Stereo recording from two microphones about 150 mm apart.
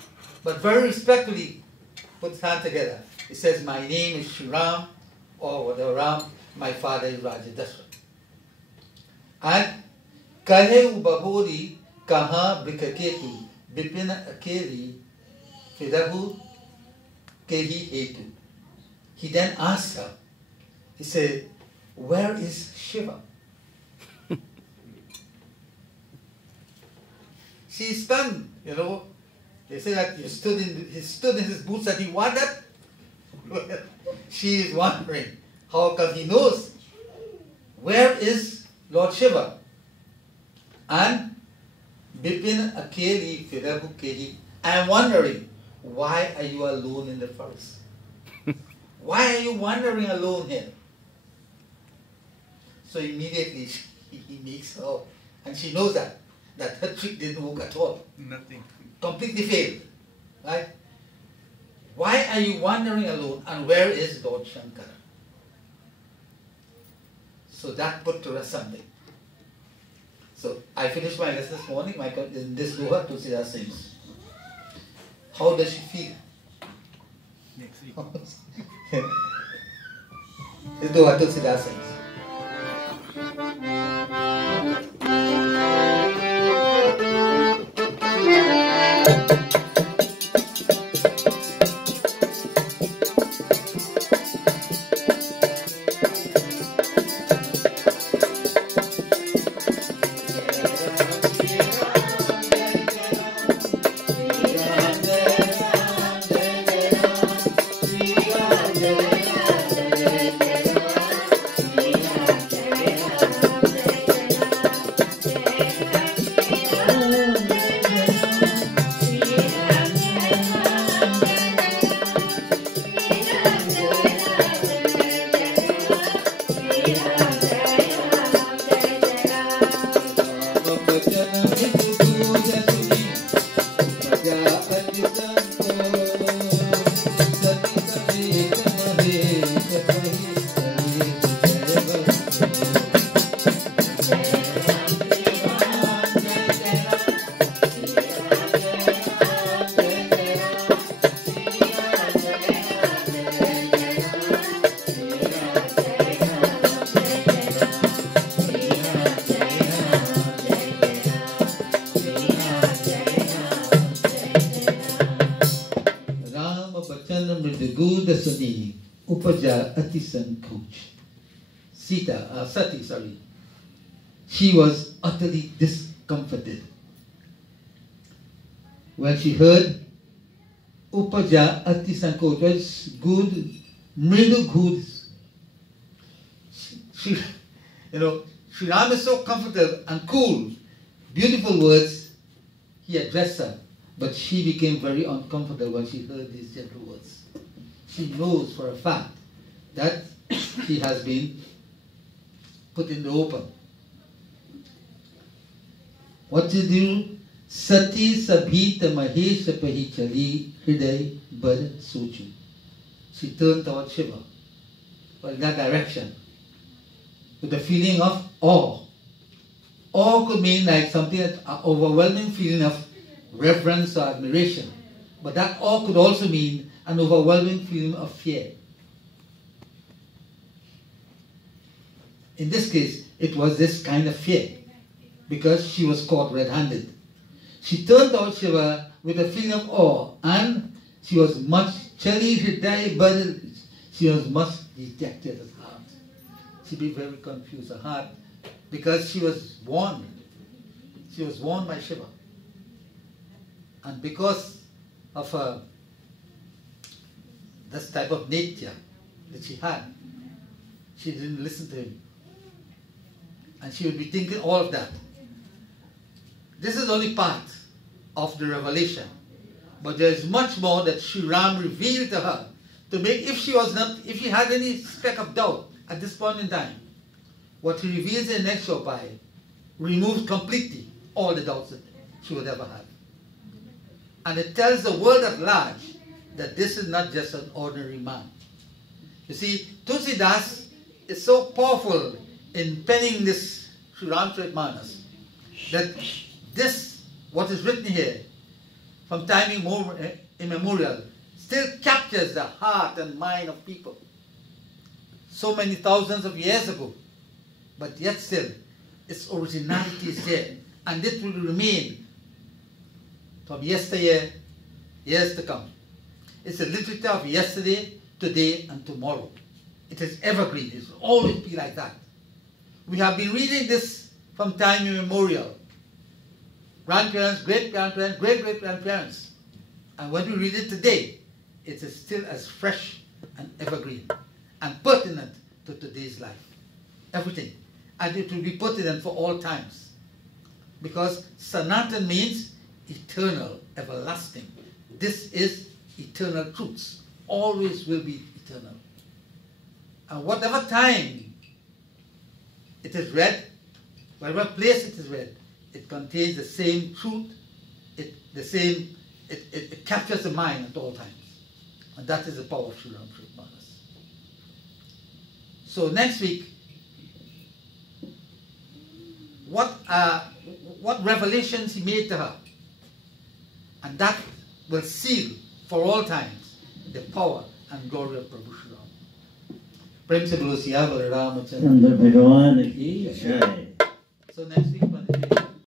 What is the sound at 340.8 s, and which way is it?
Speech, 20° right (ahead or behind).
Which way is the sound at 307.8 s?
20° right (ahead or behind).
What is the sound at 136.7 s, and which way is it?
Music, 10° right (ahead or behind).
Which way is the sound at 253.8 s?
20° right (ahead or behind).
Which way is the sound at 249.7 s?
20° right (ahead or behind).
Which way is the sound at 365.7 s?
20° right (ahead or behind).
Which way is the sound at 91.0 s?
10° right (ahead or behind).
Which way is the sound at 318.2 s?
20° right (ahead or behind).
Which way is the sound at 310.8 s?
20° right (ahead or behind).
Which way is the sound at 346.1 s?
20° right (ahead or behind).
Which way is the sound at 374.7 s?
25° right (ahead or behind).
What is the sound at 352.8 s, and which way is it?
Speech, 20° right (ahead or behind).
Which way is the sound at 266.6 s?
20° right (ahead or behind).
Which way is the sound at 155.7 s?
15° right (ahead or behind).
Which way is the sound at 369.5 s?
20° right (ahead or behind).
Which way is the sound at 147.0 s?
10° right (ahead or behind).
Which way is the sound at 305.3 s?
20° right (ahead or behind).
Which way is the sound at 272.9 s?
25° right (ahead or behind).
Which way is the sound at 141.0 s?
15° right (ahead or behind).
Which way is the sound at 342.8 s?
20° right (ahead or behind).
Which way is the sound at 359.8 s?
20° right (ahead or behind).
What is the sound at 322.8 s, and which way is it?
Speech, 20° right (ahead or behind).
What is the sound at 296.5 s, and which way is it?
Speech, 20° right (ahead or behind).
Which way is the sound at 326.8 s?
25° right (ahead or behind).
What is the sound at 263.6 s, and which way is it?
Speech, 20° right (ahead or behind).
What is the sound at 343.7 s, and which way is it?
Speech, 20° right (ahead or behind).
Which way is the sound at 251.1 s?
20° right (ahead or behind).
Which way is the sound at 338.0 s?
20° right (ahead or behind).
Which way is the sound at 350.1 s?
25° right (ahead or behind).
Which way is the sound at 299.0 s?
20° right (ahead or behind).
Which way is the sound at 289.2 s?
20° right (ahead or behind).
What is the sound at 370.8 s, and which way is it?
A man's voice, 20° right (ahead or behind).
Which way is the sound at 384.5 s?
20° right (ahead or behind).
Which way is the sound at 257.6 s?
20° right (ahead or behind).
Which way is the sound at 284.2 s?
20° right (ahead or behind).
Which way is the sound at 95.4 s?
5° right (ahead or behind).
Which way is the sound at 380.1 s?
20° right (ahead or behind).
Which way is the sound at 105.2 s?
20° right (ahead or behind).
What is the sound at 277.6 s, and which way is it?
Speech, 20° right (ahead or behind).